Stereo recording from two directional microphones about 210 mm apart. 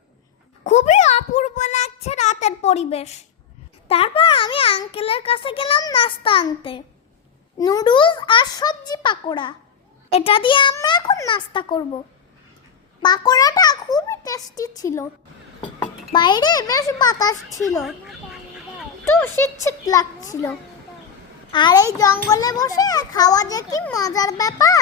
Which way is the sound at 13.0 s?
20° left (ahead or behind).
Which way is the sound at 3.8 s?
25° left (ahead or behind).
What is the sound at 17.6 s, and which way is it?
A woman's voice, 5° left (ahead or behind).